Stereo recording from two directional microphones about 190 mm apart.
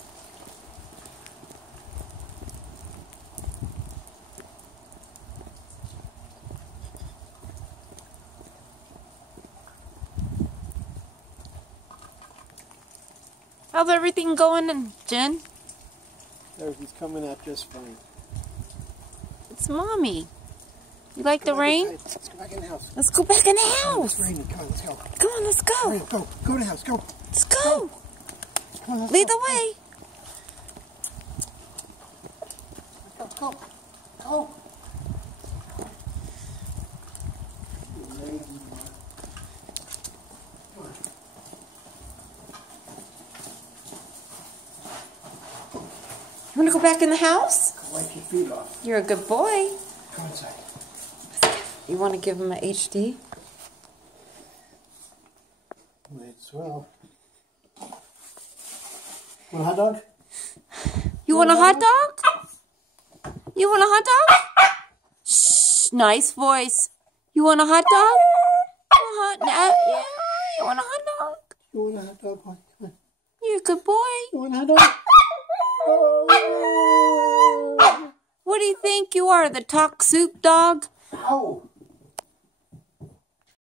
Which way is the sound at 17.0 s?
Centre (ahead or behind).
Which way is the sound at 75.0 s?
20° left (ahead or behind).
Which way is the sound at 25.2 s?
10° left (ahead or behind).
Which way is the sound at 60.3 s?
Centre (ahead or behind).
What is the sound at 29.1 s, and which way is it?
Speech, centre (ahead or behind).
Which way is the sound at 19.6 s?
Centre (ahead or behind).